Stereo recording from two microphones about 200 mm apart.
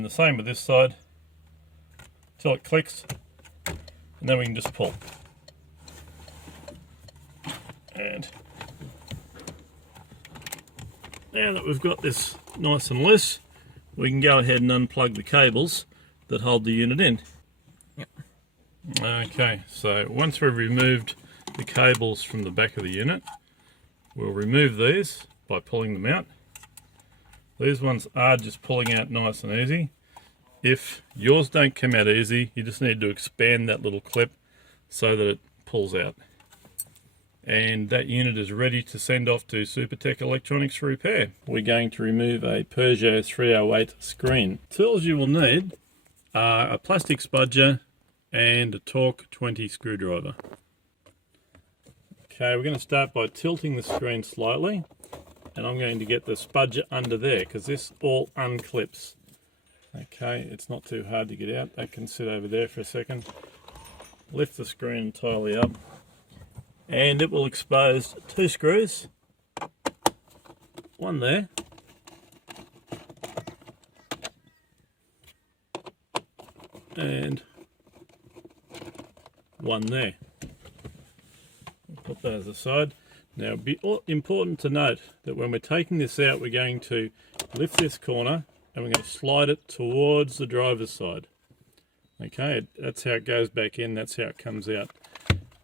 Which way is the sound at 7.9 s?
45° right (ahead or behind).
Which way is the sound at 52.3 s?
45° right (ahead or behind).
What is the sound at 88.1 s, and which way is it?
Speech, 50° right (ahead or behind).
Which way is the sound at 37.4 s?
60° right (ahead or behind).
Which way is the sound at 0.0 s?
45° right (ahead or behind).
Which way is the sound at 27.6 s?
60° right (ahead or behind).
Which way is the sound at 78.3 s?
Centre (ahead or behind).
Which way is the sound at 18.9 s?
45° right (ahead or behind).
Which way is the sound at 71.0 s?
55° right (ahead or behind).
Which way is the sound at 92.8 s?
55° right (ahead or behind).